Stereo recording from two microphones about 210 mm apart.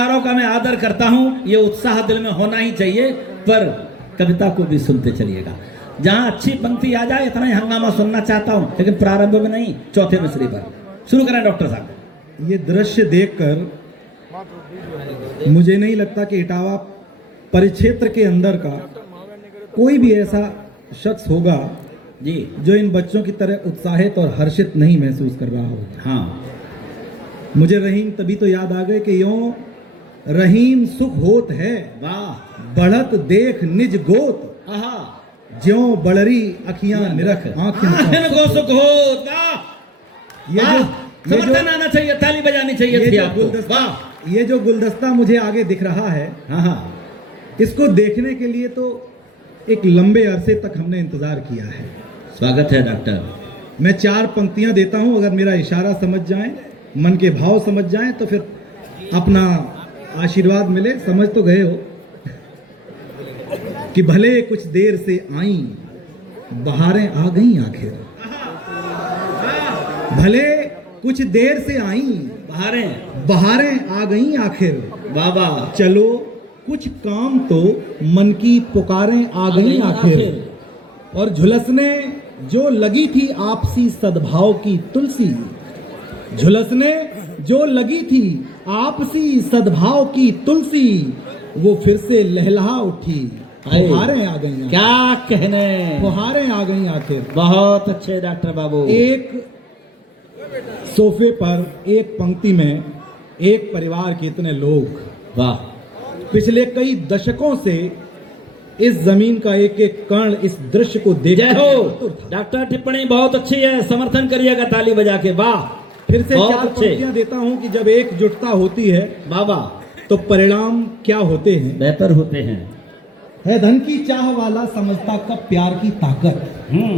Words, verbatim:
का मैं आदर करता हूं, ये उत्साह दिल में होना ही चाहिए, पर कविता को भी सुनते चलिएगा। जहां अच्छी पंक्ति आ जाए इतना ही हंगामा सुनना चाहता हूं, लेकिन प्रारंभ में नहीं, चौथे मिसरे पर शुरू करें डॉक्टर साहब। ये दृश्य देखकर मुझे नहीं लगता कि इटावा परिक्षेत्र के अंदर का कोई भी ऐसा शख्स होगा जी जो इन बच्चों की तरह उत्साहित और हर्षित नहीं महसूस कर रहा हो। हाँ, मुझे रहीम तभी तो याद आ गए कि यों रहीम सुख होत है, वाह बढ़त देख निज गोत, आहा ज्यों बड़री अखियां निरख आंखें को सुख होत, वाह ये जो ये जो आना चाहिए, ताली बजानी चाहिए थी आपको। वाह, ये जो गुलदस्ता मुझे आगे दिख रहा है, हाँ हाँ इसको देखने के लिए तो एक लंबे अरसे तक हमने इंतजार किया है। स्वागत है डॉक्टर। मैं चार पंक्तियां देता हूं, अगर मेरा इशारा समझ जाएं, मन के भाव समझ जाएं तो फिर अपना आशीर्वाद मिले। समझ तो गए हो कि भले कुछ देर से आई बहारें आ गई आखिर, भले कुछ देर से आई बहारें बहारें आ गई आखिर, बाबा चलो कुछ काम तो मन की पुकारें आ गई आखिर, और झुलसने जो लगी थी आपसी सद्भाव की तुलसी, झुलसने जो लगी थी आपसी सद्भाव की तुलसी, वो फिर से लहलहा उठी, फुहारें आ गई। क्या कहने, फुहारें आ गई आखिर। बहुत अच्छे डॉक्टर बाबू। एक सोफे पर एक पंक्ति में एक परिवार के इतने लोग, वाह पिछले कई दशकों से इस जमीन का एक एक कण इस दृश्य को देख रहे हो। डॉक्टर टिप्पणी बहुत अच्छी है, समर्थन करिएगा ताली बजा के। वाह, फिर से चार पंक्तियां देता हूं कि जब एकजुटता होती है बाबा तो परिणाम क्या होते हैं, बेहतर होते हैं। है धन की चाह वाला समझता कब प्यार की ताकत।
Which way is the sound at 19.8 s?
55° right (ahead or behind).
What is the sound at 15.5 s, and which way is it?
A man's voice, 55° right (ahead or behind).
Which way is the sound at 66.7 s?
50° right (ahead or behind).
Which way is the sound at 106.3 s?
25° right (ahead or behind).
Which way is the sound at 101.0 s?
25° right (ahead or behind).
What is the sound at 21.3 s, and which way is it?
A man's voice, 50° right (ahead or behind).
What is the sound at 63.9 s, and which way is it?
A man's voice, 55° right (ahead or behind).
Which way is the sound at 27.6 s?
50° right (ahead or behind).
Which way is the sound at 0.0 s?
50° right (ahead or behind).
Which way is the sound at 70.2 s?
50° right (ahead or behind).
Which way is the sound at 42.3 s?
50° right (ahead or behind).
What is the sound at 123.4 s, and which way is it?
Speech, 15° left (ahead or behind).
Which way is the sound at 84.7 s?
25° right (ahead or behind).